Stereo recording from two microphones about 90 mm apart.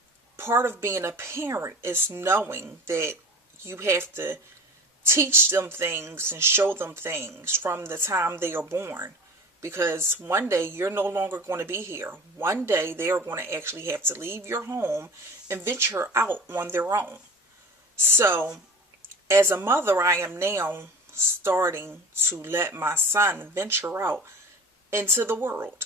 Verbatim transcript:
part of being a parent is knowing that you have to teach them things and show them things from the time they are born. Because one day you're no longer going to be here. One day they are going to actually have to leave your home and venture out on their own. So, as a mother, I am now starting to let my son venture out into the world.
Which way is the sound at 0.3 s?
25° right (ahead or behind).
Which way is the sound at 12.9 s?
25° right (ahead or behind).